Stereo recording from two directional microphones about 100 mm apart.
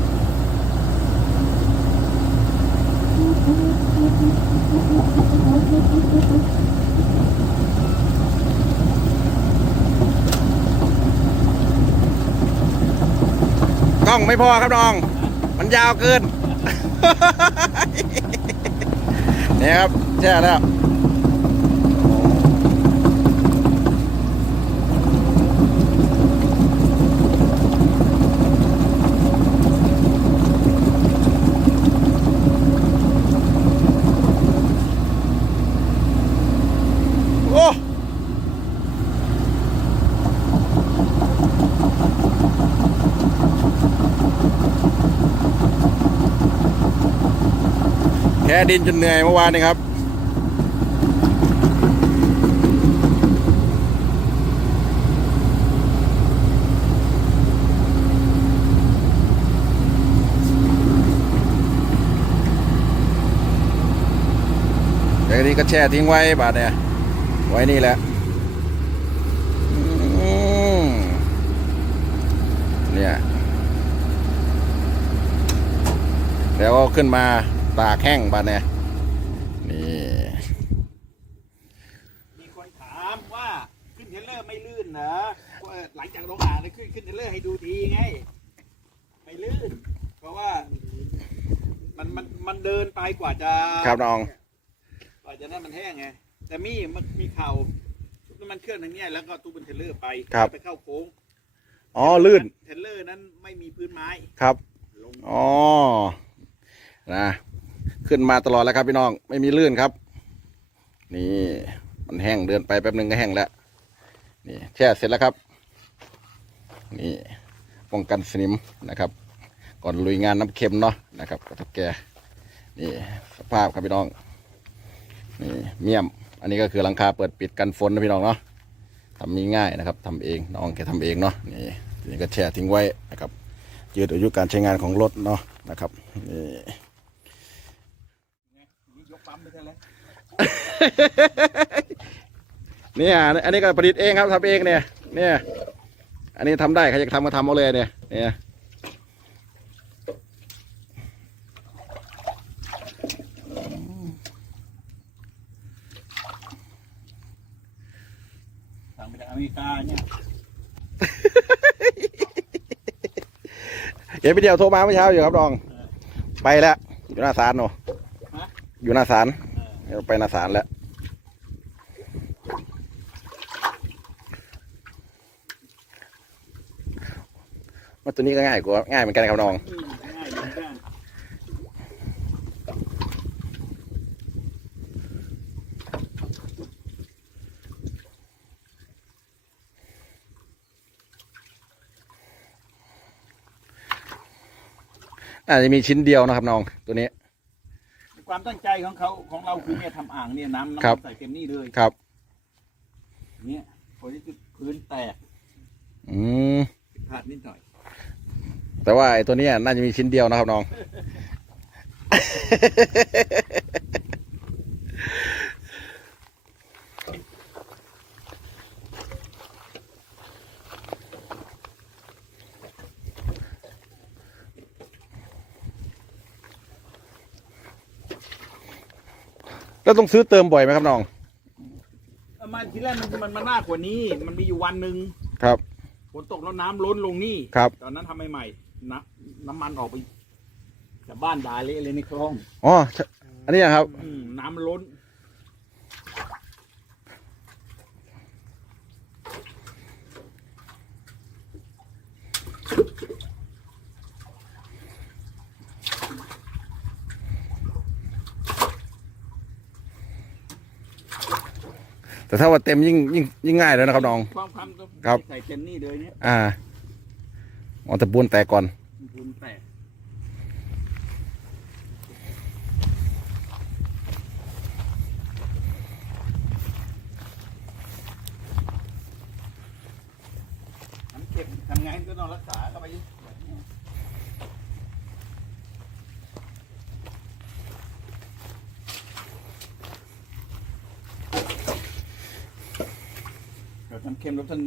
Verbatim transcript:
กล้องไม่พอครับน้องมันยาวเกินนี่ครับแช่แล้วโอ้แค่ดินจนเหนื่อยเมื่อวานนี้ครับแต่นี้ก็แช่ทิ้งไว้บาทเนี่ยไว้นี่แหละเนี่ยแล้วก็ขึ้นมาตากแห้งบาดเนี่ยนี่มีคนถามว่าขึ้นเทรลเลอร์ไม่ลื่นเหรอหลังจากลงอ่างเลยขึ้นขึ้นเทรลเลอร์ให้ดูดีไงไม่ลื่นเพราะว่ามันมันมันเดินไปกว่าจะครับน้องกว่าจะนั่นมันแห้งไงแต่มีมันมีเข่าทุกมันเคลื่อนทางนี้แล้วก็ตู้บนเทรลเลอร์ไปไปเข้าโค้งอ๋อลื่นเทรลเลอร์นั้นไม่มีพื้นไม้ครับอ๋อนะขึ้นมาตลอดแล้วครับพี่น้องไม่มีลื่นครับนี่มันแห้งเดินไปแป๊บนึงก็แห้งแล้วนี่แช่เสร็จแล้วครับนี่ป้องกันสนิมนะครับก่อนลุยงานน้ำเค็มเนาะนะครับกระทะแกนี่สภาพครับพี่น้องนี่เมี่ยมอันนี้ก็คือหลังคาเปิดปิดกันฝนนะพี่น้องเนาะทำง่ายๆนะครับทำเองน้องแกทำเองเนาะนี่นี่ก็แช่ทิ้งไว้นะครับยืดอายุการใช้งานของรถเนาะนะครับนี่เนี่ยอันนี้ก็ประดิษฐ์เองครับทำเองเนี่ยเนี่ยอันนี้ทำได้ใครอยากทำก็ทำเอาเลยเนี่ยเนี่ยสั่งมาจากอเมริกาเนี่ยเดี๋ยวพี่เดียวโทรมาเมื่อเช้าอยู่ครับน้องไปแล้วอยู่หน้าศาลเนาะอยู่หน้าศาลไปหน้าศาลแล้วว่าตัวนี้ก็ง่ายกว่าง่ายเหมือนกันครับน้องอาจจะมีชิ้นเดียวนะครับน้องตัวนี้ความตั้งใจของเขาของเราคือเนี่ยทำอ่างเนี่ยน้ำน้ำใส่เต็มนี่เลยครับเนี่ยพอที่พื้นแตกอืมพลาดนิดหน่อยแต่ว่าไอ้ตัวนี้น่าจะมีชิ้นเดียวนะครับน้องแล้วต้องซื้อเติมบ่อยไหมครับน้องมันทีแรกมันมันมันมากกว่านี้มันมีอยู่วันหนึ่งครับฝนตกแล้วน้ำล้นลงนี่ครับตอนนั้นทำใหม่ๆน้ำน้ำมันออกไปจากบ้านด่าเละเลยในคลองอ๋ออันนี้ครับน้ำล้นแต่ถ้าว่าเต็มยิ่งยิ่งยิ่งง่ายเลยนะครับน้องความคำครับใส่เต็มนี่เลยเนี่ยอ่าอ๋อแต่ปูนแตกก่อนปูนแตกทำเก็บทำงานก็ต้องรักษาเข้าไปทำเค็มรถทัน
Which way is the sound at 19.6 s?
Centre (ahead or behind).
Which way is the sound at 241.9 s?
35° left (ahead or behind).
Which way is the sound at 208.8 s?
10° left (ahead or behind).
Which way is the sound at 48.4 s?
10° right (ahead or behind).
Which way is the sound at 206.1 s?
10° left (ahead or behind).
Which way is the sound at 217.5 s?
Centre (ahead or behind).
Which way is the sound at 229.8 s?
10° left (ahead or behind).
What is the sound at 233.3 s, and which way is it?
Speech, 15° left (ahead or behind).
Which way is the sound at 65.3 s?
5° left (ahead or behind).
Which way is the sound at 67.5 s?
20° right (ahead or behind).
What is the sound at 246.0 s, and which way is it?
Bathtub, centre (ahead or behind).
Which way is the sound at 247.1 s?
25° left (ahead or behind).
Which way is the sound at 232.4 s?
35° left (ahead or behind).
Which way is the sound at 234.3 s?
25° left (ahead or behind).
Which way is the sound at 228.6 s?
Centre (ahead or behind).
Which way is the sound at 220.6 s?
5° right (ahead or behind).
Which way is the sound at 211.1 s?
Centre (ahead or behind).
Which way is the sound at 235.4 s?
15° left (ahead or behind).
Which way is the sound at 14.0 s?
Centre (ahead or behind).